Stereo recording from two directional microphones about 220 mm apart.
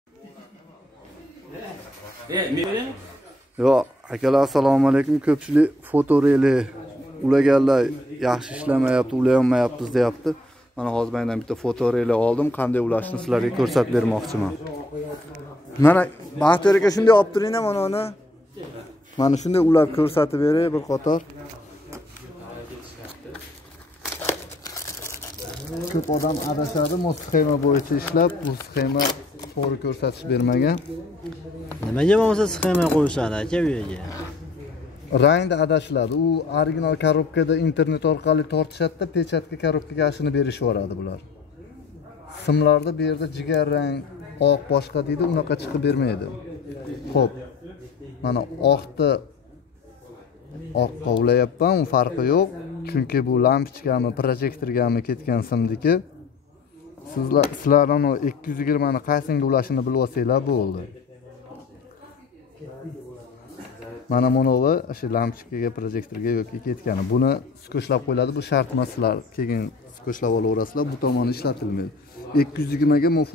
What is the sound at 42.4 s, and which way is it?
Speech, 50° left (ahead or behind).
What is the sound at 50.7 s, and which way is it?
Speech, 50° left (ahead or behind).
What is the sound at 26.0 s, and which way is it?
Speech, 40° left (ahead or behind).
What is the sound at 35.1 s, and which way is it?
A man's voice, 50° left (ahead or behind).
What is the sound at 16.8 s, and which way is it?
Speech, 20° left (ahead or behind).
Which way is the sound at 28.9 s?
20° left (ahead or behind).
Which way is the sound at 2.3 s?
15° right (ahead or behind).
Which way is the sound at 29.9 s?
50° left (ahead or behind).